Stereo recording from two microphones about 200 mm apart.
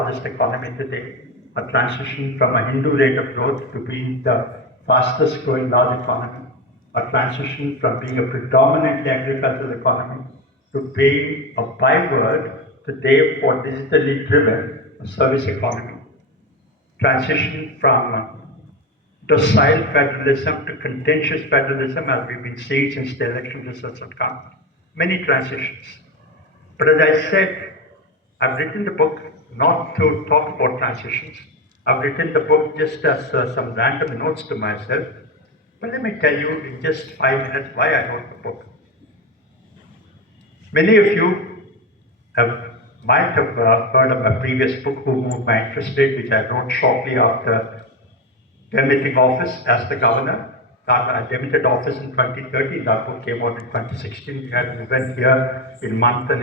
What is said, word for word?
largest economy today, a transition from a Hindu rate of growth to being the fastest growing large economy, a transition from being a predominantly agricultural economy to being a byword today for digitally driven service economy, transition from docile federalism to contentious federalism as we've been seeing since the election results have come. Many transitions. But as I said, I've written the book not to talk about transitions. I've written the book just as uh, some random notes to myself. But let me tell you in just five minutes why I wrote the book. Many of you have, might have uh, heard of my previous book, Who Moved My Interest Rate, which I wrote shortly after demitting office as the governor. I demitted office in twenty thirteen. That book came out in twenty sixteen. We had an event here in Manthan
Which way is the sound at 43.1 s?
55° left (ahead or behind).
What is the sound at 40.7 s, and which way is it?
A man's voice, 55° left (ahead or behind).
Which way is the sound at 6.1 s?
65° left (ahead or behind).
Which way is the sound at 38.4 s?
55° left (ahead or behind).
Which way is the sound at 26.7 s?
60° left (ahead or behind).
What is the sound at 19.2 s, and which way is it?
A man's voice, 60° left (ahead or behind).